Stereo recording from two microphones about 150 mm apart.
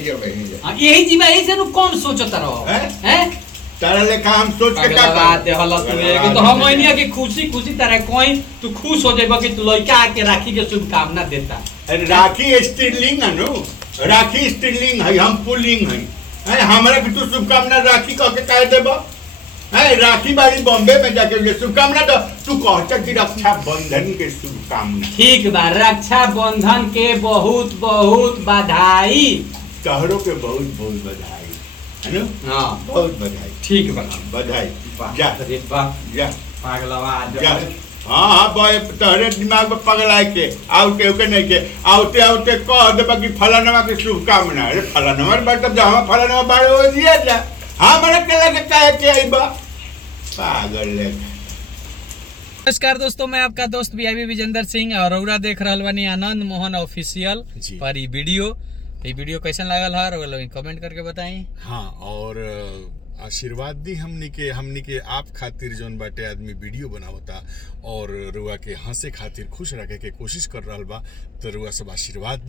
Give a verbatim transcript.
यही जीवा ऐसे नु कौन सोचता रहो हैं तारा ले काम सोच के का बात है हला तू एगो तो हम ओनिया की खुशी खुशी तारा कोई तू खुश हो जेबो कि तू लइका आके राखी के शुभकामना देता अरे राखी स्टिलिंग है नो राखी स्टिलिंग है हम पुलिंग है हैं हमरा के तू शुभकामना राखी कह के काहे देबो हैं राखी बाड़ी बॉम्बे में जाके शुभकामना तो तू कहता कि रक्षा बंधन के शुभकामना ठीक बा रक्षा बंधन के बहुत बहुत बधाई तहरो के बहुत बहुत बधाई है ना हां बहुत बधाई ठीक बा बधाई जा रे बा जा पागलवा जा हां हां भाई तहरे दिमाग में पगलाए के आउटे के नहीं के आउटे आउटे कह देबा कि फलाना के शुभकामना अरे फलाना बात जब हम फलाना बाड़े हो दिया जा हमरा के लगे काहे के आइबा पागल ले। नमस्कार दोस्तों, मैं आपका दोस्त वीआईपी विजेंद्र सिंह और रउरा देख रहल बानी आनंद मोहन ऑफिशियल पर ई वीडियो ये वीडियो कैसन लागल है रउरा लोग कमेंट करके बताएं। हाँ, और आशीर्वाद दी हमनी के हमनी के आप खातिर जोन बाटे आदमी वीडियो बनावता और रुआ के हंसे खातिर खुश रखे के कोशिश कर रहल बा तो रुआ सब आशीर्वाद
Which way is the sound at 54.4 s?
5° right (ahead or behind).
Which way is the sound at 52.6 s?
10° right (ahead or behind).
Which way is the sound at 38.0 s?
15° left (ahead or behind).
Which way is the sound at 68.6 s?
25° left (ahead or behind).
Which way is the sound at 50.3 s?
20° left (ahead or behind).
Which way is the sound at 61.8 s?
30° left (ahead or behind).